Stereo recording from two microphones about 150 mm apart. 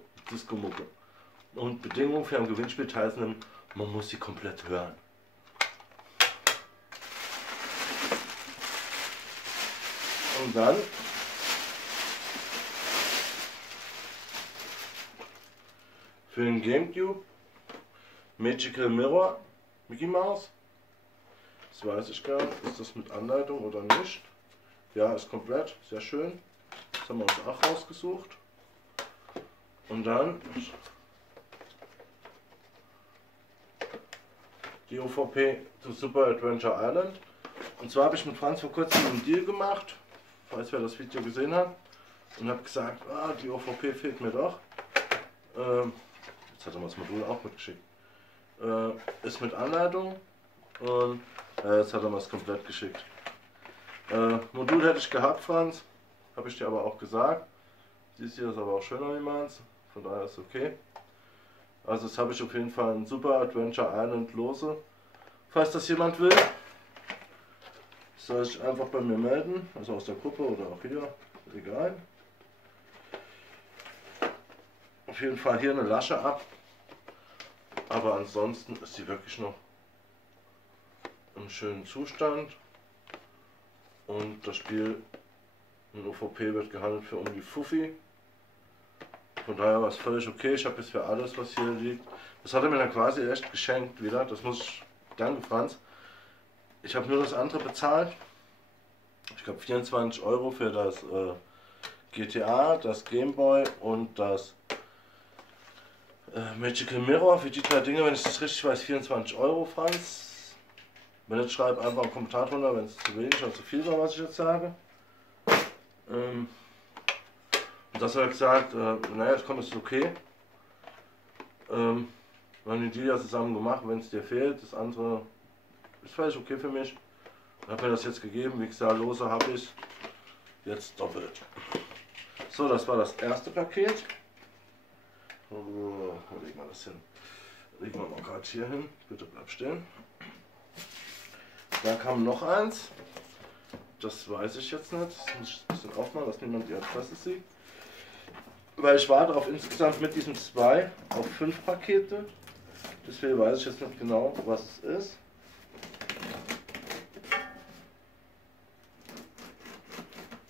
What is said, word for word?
Disco-Mucke. Und Bedingungen für ein Gewinnspiel teilzunehmen, man muss sie komplett hören. Und dann für den GameCube Magical Mirror Mickey Mouse. Das weiß ich gar nicht, ist das mit Anleitung oder nicht. Ja, ist komplett, sehr schön. Das haben wir uns auch rausgesucht. Und dann die O V P zu Super Adventure Island. Und zwar habe ich mit Franz vor kurzem einen Deal gemacht, falls wer das Video gesehen hat, und habe gesagt, ah, die O V P fehlt mir doch. Ähm, jetzt hat er mir das Modul auch mitgeschickt. Äh, ist mit Anleitung und äh, jetzt hat er mir das komplett geschickt. Äh, Modul hätte ich gehabt, Franz, habe ich dir aber auch gesagt. Dies hier ist aber auch schöner wie meins, von daher ist okay. Also jetzt habe ich auf jeden Fall ein Super Adventure Island lose. Falls das jemand will, soll ich einfach bei mir melden, also aus der Gruppe oder auch hier, egal. Auf jeden Fall hier eine Lasche ab, aber ansonsten ist sie wirklich noch im schönen Zustand. Und das Spiel in O V P wird gehandelt für um die Fuffi. Von daher war es völlig okay. Ich habe jetzt für alles, was hier liegt. Das hat er mir dann quasi echt geschenkt wieder. Das muss ich. Danke, Franz. Ich habe nur das andere bezahlt. Ich glaube vierundzwanzig Euro für das äh, G T A, das Game Boy und das äh, Magical Mirror. Für die drei Dinge, wenn ich das richtig weiß, vierundzwanzig Euro, Franz. Wenn nicht, schreib einfach einen Kommentar drunter, wenn es zu wenig oder zu viel war, was ich jetzt sage. Ähm, und das hat er gesagt, äh, naja, jetzt kommt es okay. Ähm, wir haben die Deal ja zusammen gemacht, wenn es dir fehlt. Das andere ist völlig okay für mich. Ich habe mir das jetzt gegeben, wie gesagt, lose habe ich jetzt doppelt. So, das war das erste Paket. Wo legen wir das hin? Legen wir mal gerade hier hin. Bitte bleib stehen. Da kam noch eins. Das weiß ich jetzt nicht. Das muss ich ein bisschen aufmachen, dass niemand die Adresse sieht. Weil ich warte auf insgesamt mit diesen zwei auf fünf Pakete. Deswegen weiß ich jetzt nicht genau, was es ist.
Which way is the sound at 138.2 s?
15° left (ahead or behind).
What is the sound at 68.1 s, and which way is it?
Speech, 5° right (ahead or behind).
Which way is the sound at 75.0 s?
5° right (ahead or behind).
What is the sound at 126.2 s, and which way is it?
Speech, 5° right (ahead or behind).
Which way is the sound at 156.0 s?
20° right (ahead or behind).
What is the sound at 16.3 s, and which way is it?
Speech, centre (ahead or behind).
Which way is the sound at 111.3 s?
Centre (ahead or behind).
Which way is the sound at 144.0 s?
5° right (ahead or behind).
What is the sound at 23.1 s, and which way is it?
Speech, centre (ahead or behind).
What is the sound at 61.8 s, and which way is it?
Speech, 5° right (ahead or behind).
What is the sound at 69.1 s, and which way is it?
Speech, 5° right (ahead or behind).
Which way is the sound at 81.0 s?
Centre (ahead or behind).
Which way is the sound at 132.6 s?
5° right (ahead or behind).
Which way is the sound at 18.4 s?
10° right (ahead or behind).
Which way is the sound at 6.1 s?
10° right (ahead or behind).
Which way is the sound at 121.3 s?
Centre (ahead or behind).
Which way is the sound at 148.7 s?
10° right (ahead or behind).